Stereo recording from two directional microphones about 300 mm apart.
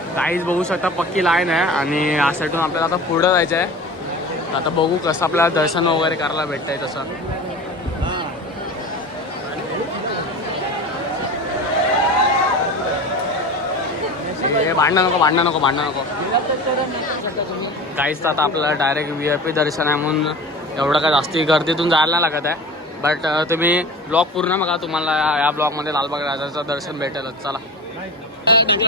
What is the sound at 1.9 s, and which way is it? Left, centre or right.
Speech, left.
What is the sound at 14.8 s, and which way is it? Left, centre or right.
Speech, centre.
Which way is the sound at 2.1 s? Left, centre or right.
Centre.